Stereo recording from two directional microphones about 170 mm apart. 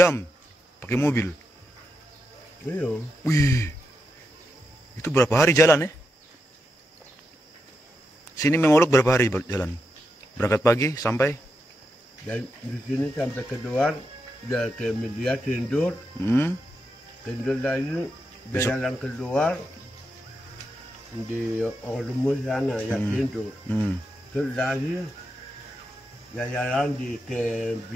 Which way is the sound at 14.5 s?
5° left (ahead or behind).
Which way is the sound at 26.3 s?
5° left (ahead or behind).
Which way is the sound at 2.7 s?
10° left (ahead or behind).